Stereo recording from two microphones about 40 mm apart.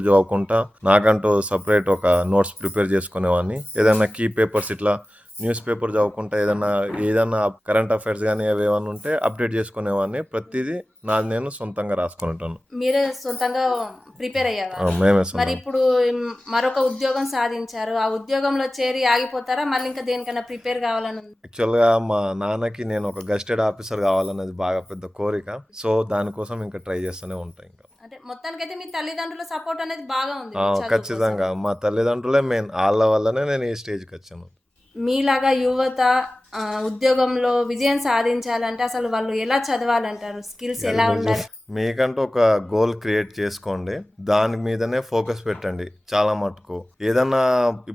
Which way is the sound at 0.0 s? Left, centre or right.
Right.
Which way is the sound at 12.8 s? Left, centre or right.
Centre.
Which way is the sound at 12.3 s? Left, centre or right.
Right.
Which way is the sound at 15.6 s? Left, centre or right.
Centre.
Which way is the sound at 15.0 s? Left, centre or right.
Right.